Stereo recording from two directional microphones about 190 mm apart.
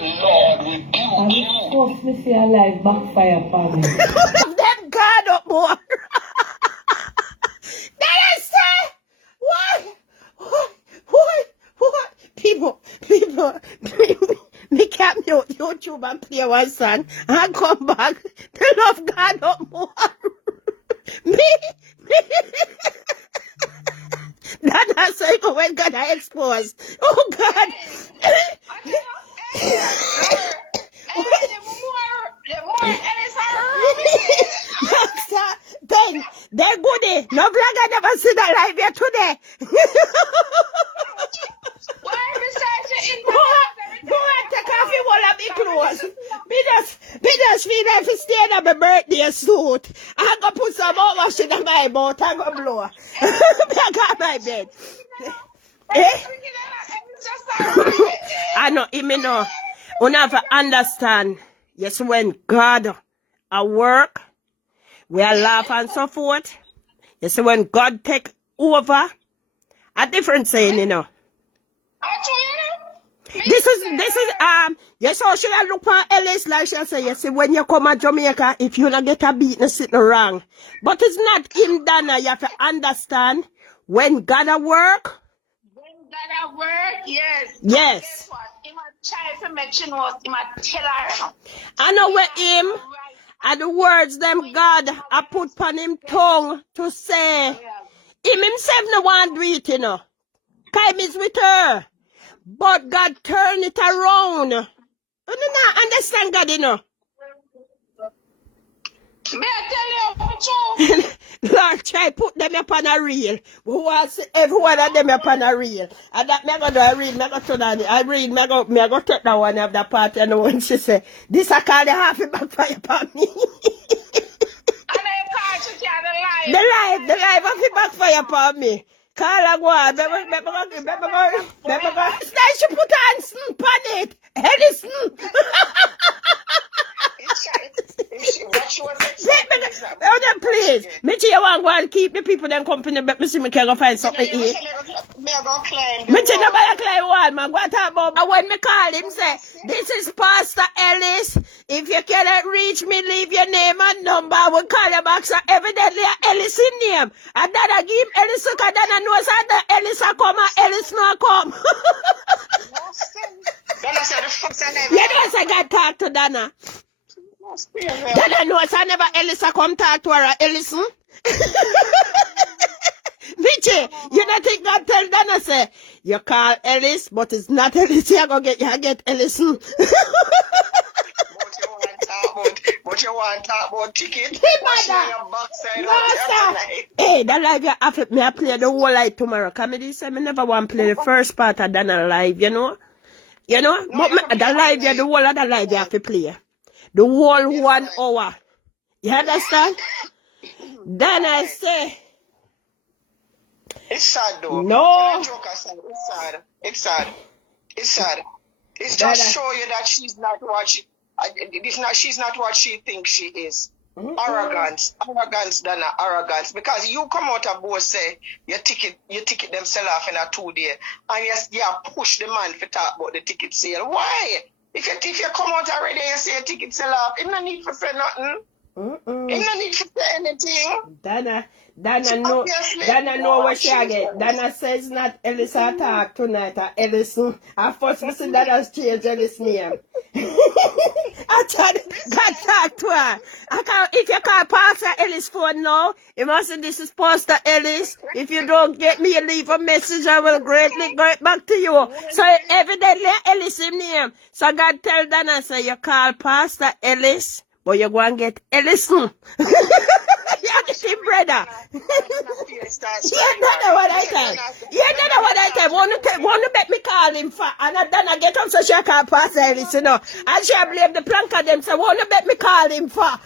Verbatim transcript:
And this stuff me see a light backfire for me. Them God up more. Then I say, what? What? What? What? People, people, people. Me can't mute YouTube and play one song and come back to love God up more. me, me. That, that's even when God I exposed. Oh God. Then, they're goody. No vlog I never see that live here today. Why research in go and take off your wall of me clothes. Me just, me just feel like to stay in my birthday suit. I'm going to put some more washing in my mouth and go blow. I got my bed. Eh? I know, you may know. You never understand. Yes, when God at work, we are laugh and so forth. Yes, when God take over, a different saying, you know. This is, this is, um, yes, so should I look for Ellis like she say, you see, when you come to Jamaica, if you don't get a beating, sitting wrong. But it's not him, Dana, you have to understand, when God at work. When God at work, yes. Yes. Guess what? He might try to mention what he might tell her. I know where him, and the words them God I put on him tongue to say, him himself no want do it, you know. Time is with her. But God turn it around. You don't understand God, you know. May I tell you true? Lord, try put them up on a reel. Who wants every one of them up on a reel? And that me go do I read, me go to that. I read, me go, me go take that one of the party and when she say, this I call the half a backfire upon me. And I call she tell the life. The life, the life of the backfire upon me. Call a one, baby, baby, baby, baby, baby, baby, baby. Now she put on snip on it. Edison. Please, me tell you want to go and keep the people then company, but me see me can go find something to eat. Me go climb. Me tell you about climb one, man. What about? And when me call him, say, this is Pastor Ellis. If you cannot reach me, leave your name and number. I will call you back. So evidently, Ellis in name. And then I give him Ellis, because then I know that Ellis will come and Ellis not come. You know, I got talk to Dana. Then I know I never Elisa come talk to her, Ellison. Michi, you don't think God tell Dana say, you call Ellis, but it's not Ellis, you're going to get, you get Ellison. But you want to talk about ticket? No, sir. Hey, that live you have me I play the whole live tomorrow. Come in, say, I never want to play the first part of Dana live, you know? You know? No, but me, the live, the whole of the live you have to play. The whole one hour. You understand? Then I say. It's sad though. No. It's sad. It's sad. It's sad. It's just show you that she's not what she, it's not, she's not what she thinks she is. Mm-hmm. Arrogance. Arrogance, Dana, arrogance. Because you come out of both say your ticket, your ticket them sell off in a two day. And yes, you push the man to talk about the ticket sale. Why? If you, if you come out already and say a ticket sell off, you no need to say nothing. Mm-mm. You no need to say anything. Dana, Dana so know, Dana know what she get. Dana says not Elisa talk tonight or Ellison. I first listen that has changed Ellis' name. I tried God talk to her. I can, if you call Pastor Ellis phone now, you must say this is Pastor Ellis. If you don't get me, you leave a message, I will greatly go back to you. So evidently Ellis' name. So God tell Dana, say you call Pastor Ellis, but you go and get Ellison. You get him, brother. You don't know what I tell. You don't know what I tell. Want to want to make me call him for, and then I get up so she can't pass Ellis, you know. And she blame the plank of them, so want to make me call him for.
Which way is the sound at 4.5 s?
15° left (ahead or behind).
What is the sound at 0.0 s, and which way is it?
Music, 35° right (ahead or behind).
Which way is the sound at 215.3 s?
15° right (ahead or behind).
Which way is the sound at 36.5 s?
20° left (ahead or behind).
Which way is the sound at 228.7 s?
35° left (ahead or behind).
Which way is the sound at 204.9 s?
40° left (ahead or behind).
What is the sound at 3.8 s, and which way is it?
Speech, 10° left (ahead or behind).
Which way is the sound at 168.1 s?
35° left (ahead or behind).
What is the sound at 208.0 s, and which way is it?
Speech, 15° right (ahead or behind).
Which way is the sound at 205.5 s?
15° right (ahead or behind).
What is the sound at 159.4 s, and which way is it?
Speech, 20° left (ahead or behind).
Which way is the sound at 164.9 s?
40° left (ahead or behind).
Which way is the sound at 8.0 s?
40° left (ahead or behind).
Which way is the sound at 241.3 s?
25° left (ahead or behind).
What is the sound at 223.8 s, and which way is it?
Speech, centre (ahead or behind).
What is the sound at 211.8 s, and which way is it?
Speech, 15° right (ahead or behind).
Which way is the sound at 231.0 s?
40° left (ahead or behind).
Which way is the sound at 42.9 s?
30° left (ahead or behind).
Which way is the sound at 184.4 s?
40° left (ahead or behind).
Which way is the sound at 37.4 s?
15° left (ahead or behind).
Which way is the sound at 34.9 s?
40° left (ahead or behind).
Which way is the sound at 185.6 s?
40° left (ahead or behind).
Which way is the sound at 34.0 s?
35° left (ahead or behind).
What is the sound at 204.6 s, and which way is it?
Speech, 35° left (ahead or behind).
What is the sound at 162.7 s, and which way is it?
Laughter, 45° left (ahead or behind).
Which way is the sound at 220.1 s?
15° right (ahead or behind).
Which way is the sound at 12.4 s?
35° left (ahead or behind).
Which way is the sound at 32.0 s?
30° left (ahead or behind).